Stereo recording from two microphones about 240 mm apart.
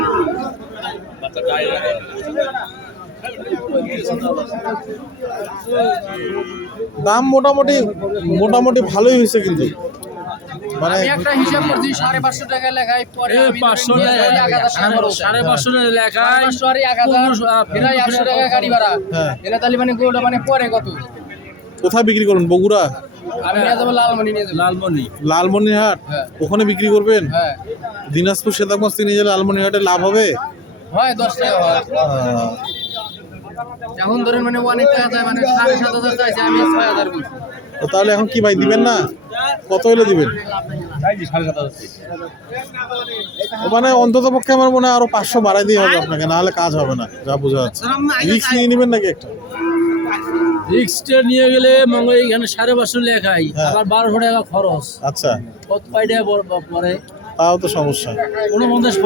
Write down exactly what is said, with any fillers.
দাম মোটামুটি মোটামুটি ভালোই হয়েছে, কিন্তু মানে একটা হিসাব করছি সাড়ে পাঁচশো টাকা লেখায় পরে পাঁচশো সাড়ে পাঁচশো লেখায় এক হাজার একশো টাকা গাড়ি ভাড়া। এটা তাহলে মানে গরুটা মানে পরে কত? কোথায় বিক্রি করবেন? বগুড়া? আমি নিয়ে যাবো লালমনি। নিয়ে যাবো লালমনি, লালমনি হাট। ওখানে বিক্রি করবেন? হ্যাঁ। দিনাজপুর সেতাগঞ্জ নিয়ে গেলে লালমনি হাটে লাভ হবে? হয় দশ টাকা হয়। এখন ধরেন মানে অনেক টাকা যায়, মানে সাড়ে সাত হাজার চাইছে, আমি ছয় হাজার বলছি। তাহলে এখন কি ভাই দিবেন না? কত হলে দিবেন? মানে অন্তত পক্ষে আমার মনে হয় আরো পাঁচশো বাড়াই দিয়ে হবে আপনাকে, নাহলে কাজ হবে না, যা বোঝা যাচ্ছে। রিক্স নিয়ে নেবেন নাকি? একটা রিক্সটা নিয়ে গেলে মঙ্গল এখানে সাড়ে পাঁচশো লেখাই, আবার বারোশো টাকা খরচ। আচ্ছা, কত কয় টাকা পরে? তাও তো সমস্যা। উনপঞ্চাশ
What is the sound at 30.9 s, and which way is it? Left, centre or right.
A man's voice, left.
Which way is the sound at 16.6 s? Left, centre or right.
Left.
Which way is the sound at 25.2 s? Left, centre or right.
Left.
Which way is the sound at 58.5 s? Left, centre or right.
Left.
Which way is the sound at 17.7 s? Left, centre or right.
Left.